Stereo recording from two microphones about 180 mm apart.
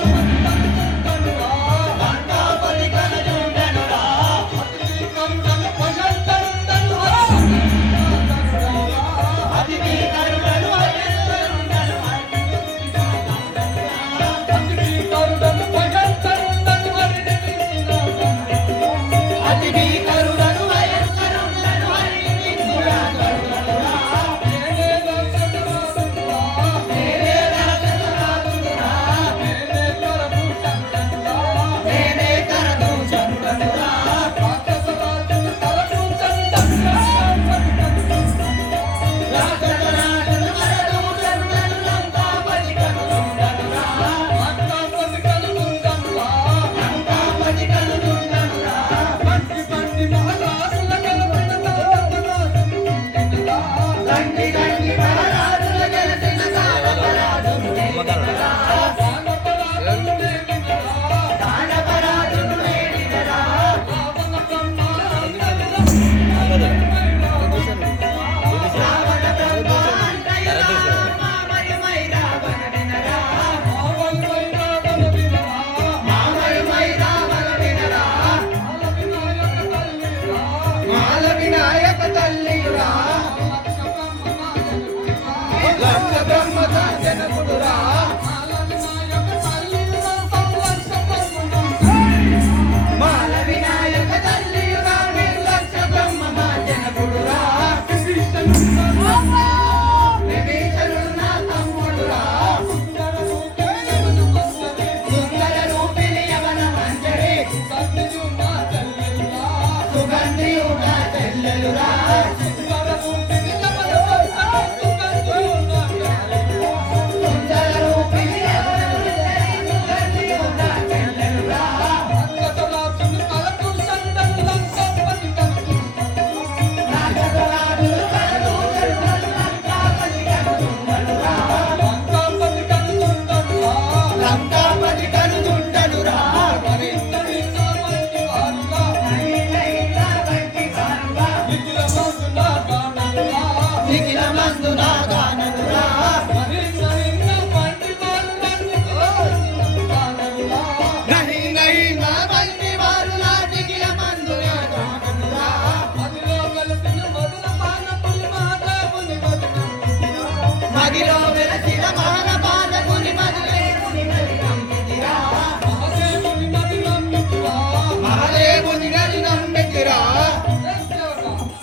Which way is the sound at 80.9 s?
70° right (ahead or behind).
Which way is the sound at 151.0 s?
55° right (ahead or behind).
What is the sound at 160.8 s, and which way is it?
Music, 70° right (ahead or behind).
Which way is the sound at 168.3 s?
60° right (ahead or behind).